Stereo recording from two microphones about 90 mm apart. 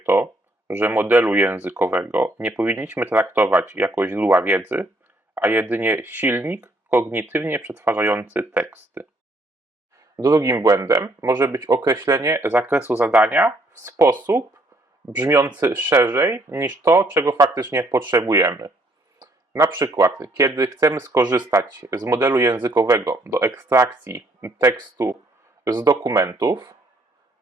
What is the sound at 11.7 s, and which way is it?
Speech, 55° right (ahead or behind).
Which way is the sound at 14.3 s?
30° right (ahead or behind).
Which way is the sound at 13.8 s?
30° right (ahead or behind).